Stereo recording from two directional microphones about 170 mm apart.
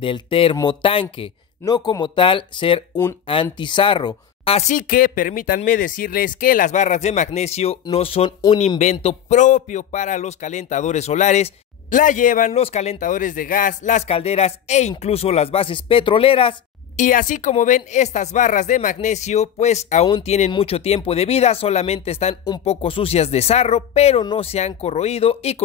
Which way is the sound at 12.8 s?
50° left (ahead or behind).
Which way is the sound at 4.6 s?
50° left (ahead or behind).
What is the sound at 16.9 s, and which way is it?
Speech, 50° left (ahead or behind).